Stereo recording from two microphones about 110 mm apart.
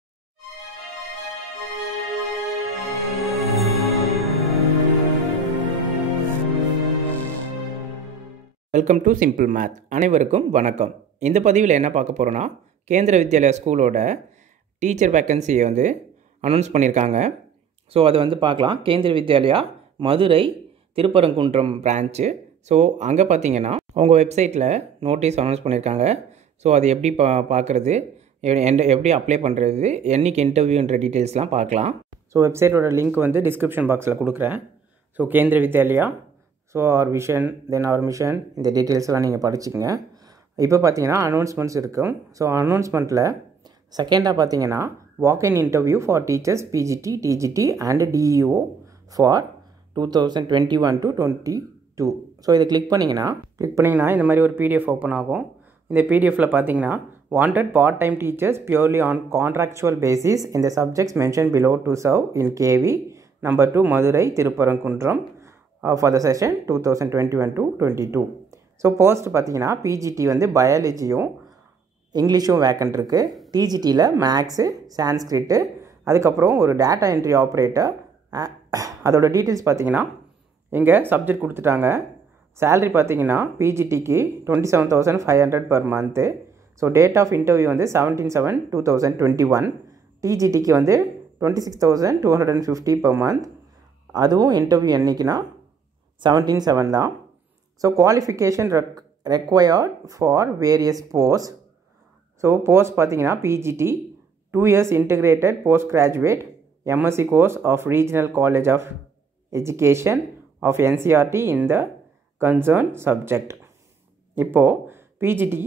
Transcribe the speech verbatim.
Welcome to simple math. அனைவருக்கும் வணக்கம். இந்த பதிவில் என்ன பார்க்க போகிறோன்னா, கேந்திர வித்யாலயா ஸ்கூலோட டீச்சர் வேக்கன்சியை வந்து அனௌன்ஸ் பண்ணியிருக்காங்க. ஸோ அதை வந்து பார்க்கலாம். கேந்திர வித்யாலயா மதுரை திருப்பரங்குன்றம் பிரான்ச்சு. ஸோ அங்கே பார்த்தீங்கன்னா அவங்க வெப்சைட்டில் நோட்டீஸ் அனௌன்ஸ் பண்ணியிருக்காங்க. ஸோ அது எப்படி பா பார்க்குறது எப்படி அப்ளை பண்ணுறது, என்றைக்கு இன்டர்வியூன்ற டீட்டெயில்ஸ்லாம் பார்க்கலாம். ஸோ வெப்சைட்டோட லிங்க் வந்து டிஸ்கிரிப்ஷன் பாக்ஸில் கொடுக்குறேன். ஸோ கேந்திர வித்யாலயா, ஸோ அவர் விஷன், தென் அவர் மிஷன், இந்த டீட்டெயில்ஸ்லாம் நீங்கள் படிச்சுக்கங்க. இப்போ பார்த்தீங்கன்னா அனௌன்ஸ்மெண்ட்ஸ் இருக்கும். ஸோ அனௌன்ஸ்மெண்ட்டில் செகண்டாக பார்த்தீங்கன்னா வாக்-இன் interview for teachers PGT, டிஜிடி and DEO for two thousand twenty one to twenty two. So இதை கிளிக் பண்ணிங்கன்னா கிளிக் பண்ணிங்கன்னா இந்த மாதிரி ஒரு பிடிஎஃப் ஓப்பன் ஆகும். இந்த பிடிஎஃப்பில் பார்த்தீங்கன்னா wanted part time teachers purely on contractual basis இந்த subjects mention below to serve in KV number two Madurai Thiruparankundram Uh, for the session two thousand twenty-one to twenty-two. So post பார்த்தீங்கன்னா PGT வந்து பயாலஜியும் இங்கிலீஷும் vacant இருக்குது. டிஜிடியில் maths, Sanskrit, அதுக்கப்புறம் ஒரு data entry operator. அதோட details பார்த்தீங்கன்னா இங்கே சப்ஜெக்ட் கொடுத்துட்டாங்க. சேலரி பார்த்தீங்கன்னா பிஜிடிக்கு twenty seven thousand five hundred per month. So date of interview வந்து seventeen seven two thousand twenty one. டிஜிடிக்கு வந்து twenty six thousand two hundred and fifty per month. அதுவும் interview என்றைக்குன்னா seventeen seven தான். So qualification ரெக் required for various post. So post பார்த்தீங்கன்னா PGT, two years integrated post graduate MSc course of regional college of education of NCERT in the concern subject. இப்போது PGT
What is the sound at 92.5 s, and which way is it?
Speech, 30° right (ahead or behind).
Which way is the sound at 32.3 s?
25° right (ahead or behind).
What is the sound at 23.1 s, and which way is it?
Speech, 90° right.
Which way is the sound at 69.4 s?
30° right (ahead or behind).